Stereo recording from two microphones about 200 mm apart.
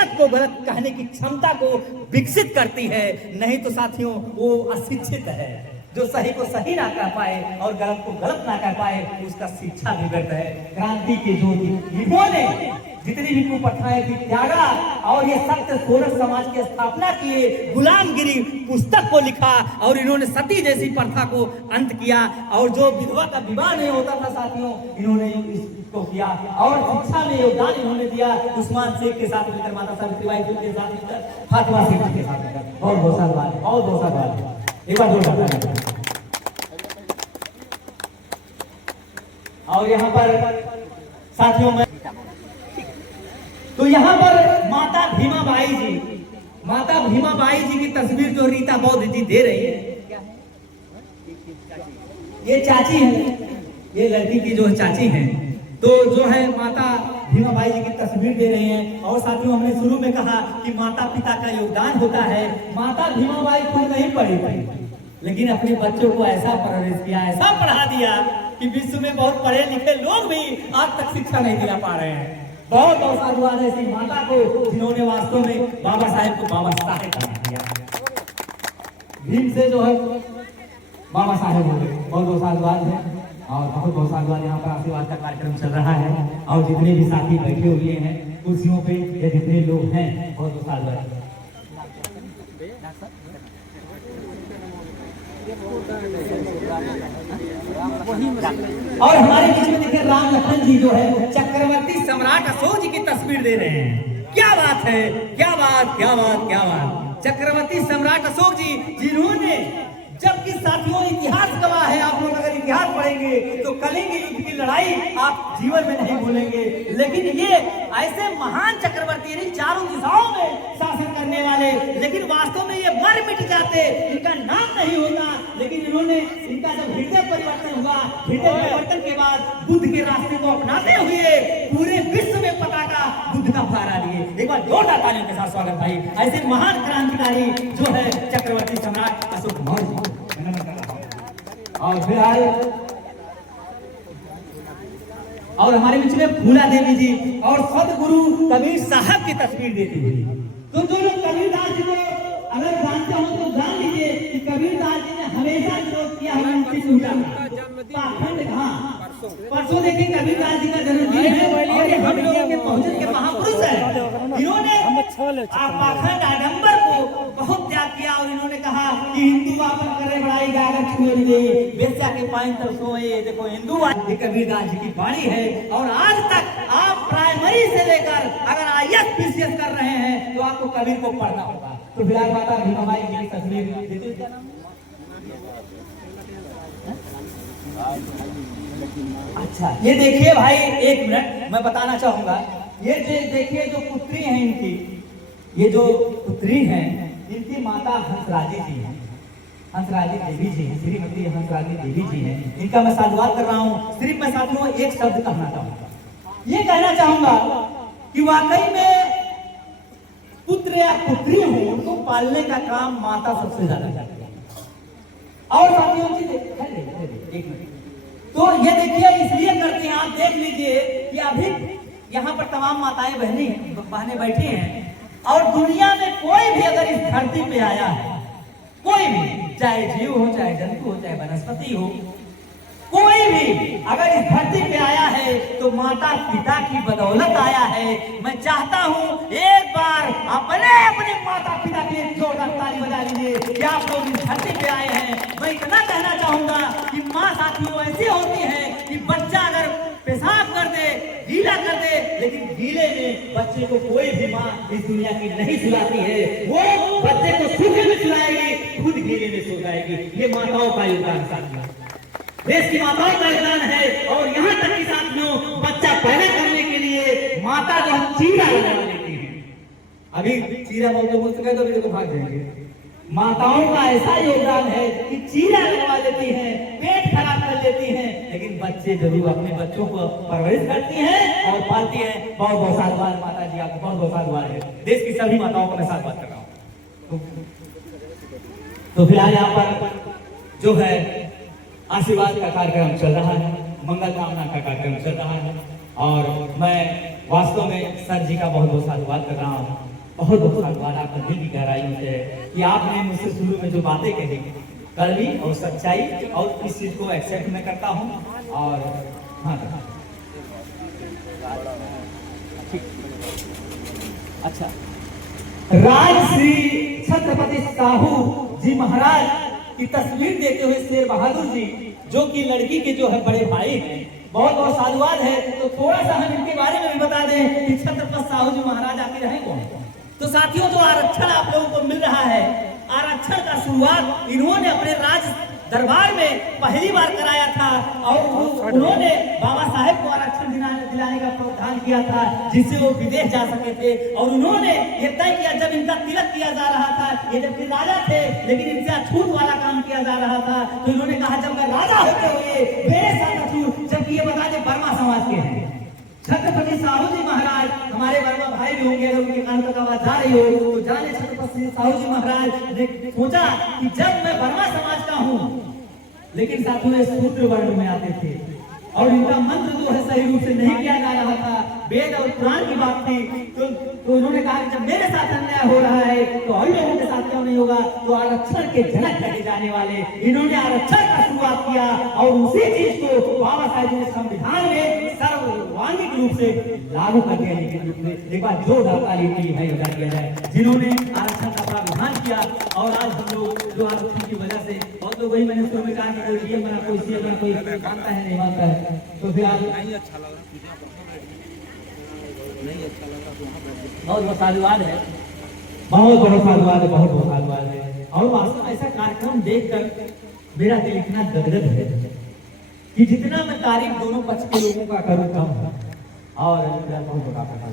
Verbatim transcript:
वो गलत कहने की क्षमता को विकसित करती है। नहीं तो साथियों वो अशिक्षित है। जो सही को सही ना कह पाए और गलत को गलत ना कह पाए उसका शिक्षा बिगड़ता है। क्रांति के जो युगों ने जितनी भी कुप्रथाएं थी त्यागा और ये सत्य सोलर समाज की स्थापना किए, गुलामगिरी पुस्तक को लिखा और इन्होंने सती जैसी प्रथा को अंत किया। और जो विधवा का विवाह नहीं होता था साथियों, इन्होंने इसको किया और शिक्षा में योगदान इन्होंने दिया। उस्मान शेख के साथ मिलकर, माता सावित्रीबाई फुले के साथ मिलकर, फातिमा शेख के साथ मिलकर। बहुत बहुत साल बहुत बहुत साल एक बार जोर। और यहाँ पर साथियों में तो यहाँ पर माता भीमाबाई जी माता भीमाबाई जी की तस्वीर जो रीता बौद्ध जी दे रही है, ये चाची है, ये लड़की की जो चाची है, तो जो है माता भीमाबाई जी की तस्वीर दे रहे हैं। और साथियों हमने शुरू में कहा कि माता पिता का योगदान होता है। माता भीमाबाई खुद नहीं पढ़ी थी, लेकिन अपने बच्चों को ऐसा परवरिश किया, ऐसा पढ़ा दिया कि विश्व में बहुत पढ़े लिखे लोग भी आज तक शिक्षा नहीं दिला पा रहे हैं। बहुत बहुत साधुवाद है ऐसी माता को जिन्होंने वास्तव में बाबा साहेब को बाबा साहेब बना दिया। भीम से जो है बाबा साहेब हो गए। बहुत बहुत साधुवाद है और बहुत बहुत साधुवाद। यहाँ पर आशीर्वाद का कार्यक्रम चल रहा है और जितने भी साथी बैठे हुए हैं कुर्सियों पे या जितने लोग हैं, बहुत बहुत साधुवाद। और हमारे बीच में देखिए राम लखन जी जो है चक्रवर्ती सम्राट अशोक जी की तस्वीर दे रहे हैं। क्या बात है, क्या बात क्या बात क्या बात। चक्रवर्ती सम्राट अशोक जी जिन्होंने, जबकि साथियों इतिहास गवाह है, आप लोग अगर इतिहास पढ़ेंगे तो कलिंग युद्ध की लड़ाई आप जीवन में नहीं भूलेंगे। लेकिन ये ऐसे महान चक्रवर्ती यानी चारों दिशाओं में शासन करने वाले, लेकिन वास्तव में ये मर मिट जाते, इनका नाम नहीं होता। लेकिन इन्होंने, इनका जब हृदय परिवर्तन हुआ, हृदय परिवर्तन के बाद बुद्ध के रास्ते को अपनाते हुए पूरे विश्व में पताका बुद्ध का फहरा दिए। एक बार जोरदार तालियों के साथ स्वागत भाई। ऐसे महान क्रांतिकारी जो है चक्रवर्ती सम्राट अशोक मौर्य। और फिलहाल और हमारे बीच में फूला देवी जी और सदगुरु कबीर साहब की तस्वीर देती हुई। तो जो लोग कबीरदास जी को अगर जानते हो तो जान लीजिए कि कबीरदास जी ने हमेशा विरोध किया है उनकी पूजा का। हाँ, परसों देखिए कबीरदास जी का जन्मदिन है और ये हम लोगों के पहुंचन के महापुरुष हैं। इन्होंने पाखंड आडंबर को बहुत त्याग किया और इन्होंने कहा कि हिंदू वापस करे बड़ाई गागर छोड़ दे, बेचा के पाइन तर सोए। देखो हिंदू ये कबीरदास जी की वाणी है। और आज तक आप प्राइमरी से लेकर अगर I S P C S कर रहे हैं तो आपको कबीर को पढ़ना होगा। तो फिलहाल माता भीमाबाई की तस्वीर अच्छा ये देखिए भाई, एक मिनट मैं बताना चाहूंगा। ये देखिए जो पुत्री है इनकी, ये जो पुत्री है इनकी माता हंसराजी जी है, हंसराजी देवी जी है, श्रीमती हंसराजी देवी जी है। इनका मैं साधुवाद कर रहा हूँ। सिर्फ मैं साथियों एक शब्द कहना चाहूंगा, ये कहना चाहूंगा कि वाकई में पुत्र या पुत्री हो तो पालने का काम माता सबसे ज्यादा करती है। और साथियों जी एक मिनट, तो ये देखिए इसलिए करते हैं, आप देख लीजिए कि अभी यहाँ पर तमाम माताएं बहनी बहनें बैठी हैं, और दुनिया में कोई भी अगर इस धरती पे आया है, कोई भी, चाहे जीव हो, चाहे जंतु हो, चाहे वनस्पति हो, कोई भी अगर इस धरती पे आया है तो माता पिता की बदौलत आया है। मैं चाहता हूं एक बार अपने अपने माता पिता के लिए जोरदार ताली बजा लीजिए कि आप लोग इस धरती पे आए हैं। मैं इतना कहना चाहूंगा कि माँ साथियों ऐसी होती है कि बच्चा अगर पेशाब कर दे, गीला कर दे, लेकिन गीले में बच्चे को कोई भी माँ इस दुनिया की नहीं सुलाती है। वो बच्चे को सूखे में सुलाएगी, खुद गीले में सो जाएगी। ये माताओं का योगदान साथियों, देश की माताओं का योगदान है। और यहाँ तक कि साथियों बच्चा पैदा करने के लिए माता जो हम चीरा लगा लेती है, अभी चीरा बोलते बोलते तो भी देखो भाग जाएंगे। माताओं का ऐसा योगदान है कि चीरा लगवा लेती हैं, पेट खराब कर लेती हैं, लेकिन बच्चे जरूर अपने बच्चों को परवरिश करती हैं और पालती हैं। बहुत बहुत साधुवाद माता जी, आपको बहुत बहुत साधुवाद है। देश की सभी माताओं को मैं साधुवाद कर रहा हूँ। तो फिलहाल यहाँ पर जो है आशीर्वाद का कार्यक्रम चल रहा है, मंगल कामना का कार्यक्रम चल रहा है, और मैं वास्तव में सर जी का बहुत बहुत साधुवाद कर रहा हूँ। बहुत बहुत साधुवाद आपका दिल की गहराइयों से कि आपने मुझसे शुरू में जो बातें कही, कड़वी और सच्चाई, और इस चीज को एक्सेप्ट मैं करता हूँ। और हाँ अच्छा, राजश्री छत्रपति साहू जी महाराज की तस्वीर देते हुए शेर बहादुर जी, जो कि लड़की के जो है बड़े भाई हैं, बहुत बहुत साधुवाद है। तो थोड़ा सा हम इनके बारे में भी बता दें कि छत्रपति साहू जी महाराज आखिर हैं कौन। तो साथियों जो आरक्षण आप लोगों को मिल रहा है, आरक्षण का शुरुआत इन्होंने अपने राज दरबार में पहली बार कराया था, और उन्होंने बाबा साहेब को आरक्षण दिलाने का प्रावधान किया था, जिससे वो विदेश जा सके थे। और उन्होंने ये तय किया, जब इनका तिलक किया जा रहा था, ये जबकि राजा थे लेकिन इनसे अछूत वाला काम किया जा रहा था, तो इन्होंने कहा जब मैं राजा होते हुए मेरे साथ अछूत, जबकि ये बता दें वर्मा समाज के हैं। छत्रपति साहू जी महाराज हमारे वर्मा भाई भी होंगे, अगर उनके कान तक आवाज जा रही हो तो जाने छत्रपति साहू जी महाराज ने सोचा कि जब मैं वर्मा समाज का हूँ, लेकिन साथियों शूद्र वर्ण में आते थे, और इनका मंत्र जो है सही रूप से नहीं किया जा रहा था, वेद और पुराण की बात थी। तो, तो उन्होंने कहा कि जब मेरे साथ अन्याय हो रहा है तो और लोगों के साथ क्यों नहीं होगा। तो आरक्षण के जनक कहे जाने वाले इन्होंने आरक्षण का शुरुआत किया, और उसी चीज को बाबा साहेब ने संविधान में सर्वांगीण रूप से लागू कर दिया। लेकिन एक बार जोरदार ताली किया जाए जिन्होंने आरक्षण का प्रावधान किया। और आज हम लोग जो आरक्षण की वजह से बहुत लोग, वही मैंने शुरू में कहा कि कोई ये बना, कोई सी बना, कोई मानता है नहीं मानता है, तो फिर आज नहीं अच्छा लग रहा, नहीं अच्छा लग रहा, बहुत बहुत साधुवाद है, बहुत बहुत साधुवाद है, बहुत बहुत साधुवाद है। और वास्तव में ऐसा कार्यक्रम देखकर मेरा दिल इतना गदगद है कि जितना मैं तारीफ दोनों पक्ष के लोगों का करूँ कम, और बहुत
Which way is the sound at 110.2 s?
45° right (ahead or behind).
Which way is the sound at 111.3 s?
20° right (ahead or behind).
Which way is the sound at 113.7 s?
15° right (ahead or behind).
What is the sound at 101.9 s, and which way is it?
A man's voice, 55° right (ahead or behind).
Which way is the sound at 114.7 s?
15° right (ahead or behind).